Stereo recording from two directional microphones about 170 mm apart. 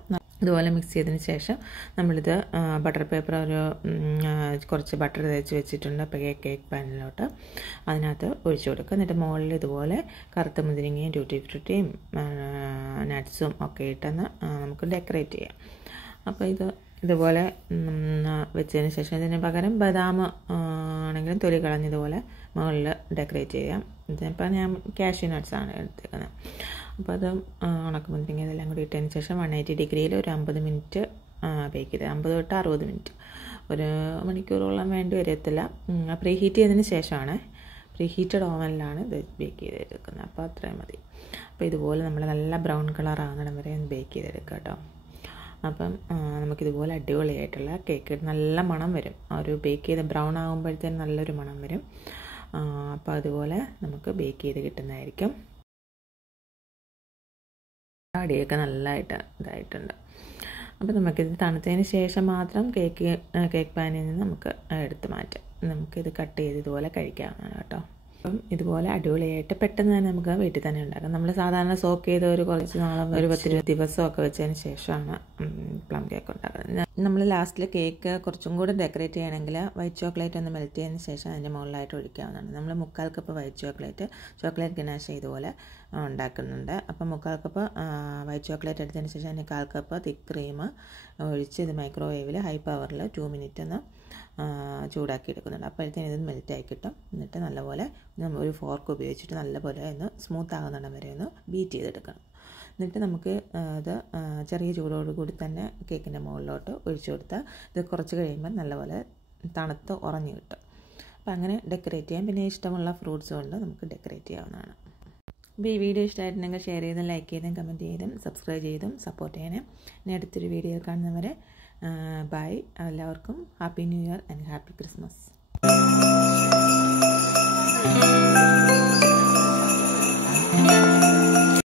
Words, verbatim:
ഇതുപോലെ മിക്സ് ചെയ്തതിന് ശേഷം നമ്മളിത് ബട്ടർ പേപ്പർ ഒരു കുറച്ച് ബട്ടർ തേച്ച് വെച്ചിട്ടുണ്ട് കേക്ക് പാനിലോട്ട് അതിനകത്ത് ഒഴിച്ചു കൊടുക്കുക. എന്നിട്ട് മുകളിൽ ഇതുപോലെ കറുത്ത മുന്തിരിങ്ങയും ട്യൂട്ടി ഫ്രൂട്ടിയും നട്ട്സും ഒക്കെ ഇട്ടെന്ന് നമുക്ക് ഡെക്കറേറ്റ് ചെയ്യാം. അപ്പോൾ ഇത് ഇതുപോലെ വെച്ചതിന് ശേഷം ഇതിന് പകരം ബദാം ആണെങ്കിലും തൊലി കളഞ്ഞതുപോലെ മുകളിൽ ഡെക്കറേറ്റ് ചെയ്യാം. ഇതിപ്പോൾ ഞാൻ കാഷ്യൂ നട്ട്സാണ് എടുത്തേക്കുന്നത്. അപ്പോൾ അത് ഉണക്കമുന്തിരിങ്ങ ഇതെല്ലാം കൂടി ഇട്ടതിന് ശേഷം വൺ എയ്റ്റി ഡിഗ്രിയിൽ ഒരു അമ്പത് മിനിറ്റ് ബേക്ക് ചെയ്ത് അമ്പത് തൊട്ട് അറുപത് മിനിറ്റ് ഒരു മണിക്കൂറോളം വേണ്ടി വരത്തില്ല. പ്രീ ഹീറ്റ് ചെയ്തതിന് ശേഷമാണ് പ്രീ ഹീറ്റഡ് ഓവനിലാണ് ഇത് ബേക്ക് ചെയ്തെടുക്കുന്നത്. അപ്പോൾ അത്രയും മതി. അപ്പോൾ ഇതുപോലെ നമ്മൾ നല്ല ബ്രൗൺ കളർ ആകുന്നിടം വരെ ഒന്ന് ബേക്ക് ചെയ്തെടുക്കുക കേട്ടോ. അപ്പം നമുക്കിതുപോലെ അടിപൊളിയായിട്ടുള്ള കേക്ക് നല്ല മണം വരും. ഒരു ബേക്ക് ചെയ്ത് ബ്രൗൺ ആകുമ്പോഴത്തേന് നല്ലൊരു മണം വരും. അപ്പോൾ അതുപോലെ നമുക്ക് ബേക്ക് ചെയ്ത് കിട്ടുന്നതായിരിക്കും. അടിയൊക്കെ നല്ലതായിട്ട് ഇതായിട്ടുണ്ട്. അപ്പോൾ നമുക്കിത് തണുത്തതിന് ശേഷം മാത്രം കേക്ക് കേക്ക് പാനിൽ നിന്ന് നമുക്ക് എടുത്ത് മാറ്റാം. നമുക്കിത് കട്ട് ചെയ്ത് ഇതുപോലെ കഴിക്കാവുന്നതാണ് കേട്ടോ. അപ്പം ഇതുപോലെ അടിപൊളിയായിട്ട് പെട്ടെന്ന് തന്നെ നമുക്ക് വീട്ടിൽ തന്നെ ഉണ്ടാക്കാം. നമ്മൾ സാധാരണ സോക്ക് ചെയ്ത് ഒരു കുറച്ച് നാളും ഒരു പത്തിരുപത് ദിവസമൊക്കെ വെച്ചതിന് ശേഷമാണ് പ്ലം കേക്ക് ഉണ്ടാക്കുന്നത്. നമ്മൾ ലാസ്റ്റിൽ കേക്ക് കുറച്ചും കൂടി ഡെക്കറേറ്റ് ചെയ്യണമെങ്കിൽ വൈറ്റ് ചോക്ലേറ്റ് ഒന്ന് മെൽറ്റ് ചെയ്തതിന് ശേഷം അതിൻ്റെ മുകളിലായിട്ട് ഒഴിക്കാവുന്നതാണ്. നമ്മൾ മുക്കാൽ cup white chocolate chocolate ganache ഇതുപോലെ ഉണ്ടാക്കുന്നുണ്ട്. അപ്പം മുക്കാൽ കപ്പ് വൈറ്റ് ചോക്ലേറ്റ് എടുത്തതിന് ശേഷം അതിന് കാൽ കപ്പ് തിക്ക് ക്രീം ഒഴിച്ച് ഇത് മൈക്രോവേവിൽ ഹൈ പവറിൽ ടു മിനിറ്റ് ഒന്ന് ചൂടാക്കി എടുക്കുന്നുണ്ട്. അപ്പോഴത്തേനും ഇത് മെൽറ്റായി കിട്ടും. എന്നിട്ട് നല്ലപോലെ ഒരു ഫോർക്ക് ഉപയോഗിച്ചിട്ട് നല്ലപോലെ ഒന്ന് സ്മൂത്ത് ആകുന്നിടം വരെ ഒന്ന് ബീറ്റ് ചെയ്തെടുക്കണം. എന്നിട്ട് നമുക്ക് ഇത് ചെറിയ ചൂടോട് കൂടി തന്നെ കേക്കിൻ്റെ മുകളിലോട്ട് ഒഴിച്ചു കൊടുത്താൽ ഇത് കുറച്ച് കഴിയുമ്പോൾ നല്ലപോലെ തണുത്ത് ഉറഞ്ഞു കിട്ടും. അപ്പോൾ അങ്ങനെ ഡെക്കറേറ്റ് ചെയ്യാം. പിന്നെ ഇഷ്ടമുള്ള ഫ്രൂട്ട്സ് കൊണ്ട് നമുക്ക് ഡെക്കറേറ്റ് ചെയ്യാവുന്നതാണ്. അപ്പോൾ ഈ വീഡിയോ ഇഷ്ടമായിട്ടുണ്ടെങ്കിൽ ഷെയർ ചെയ്തും ലൈക്ക് ചെയ്തും കമൻറ്റ് ചെയ്തും സബ്സ്ക്രൈബ് ചെയ്തും സപ്പോർട്ട് ചെയ്യണേ. ഇനി അടുത്തൊരു വീഡിയോ കാണുന്നവരെ ബൈ. എല്ലാവർക്കും happy new year and happy Christmas.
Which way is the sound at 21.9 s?
15° right (ahead or behind).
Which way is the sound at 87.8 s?
15° right (ahead or behind).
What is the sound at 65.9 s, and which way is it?
Speech, 15° right (ahead or behind).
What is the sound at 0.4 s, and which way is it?
A woman's voice, 10° right (ahead or behind).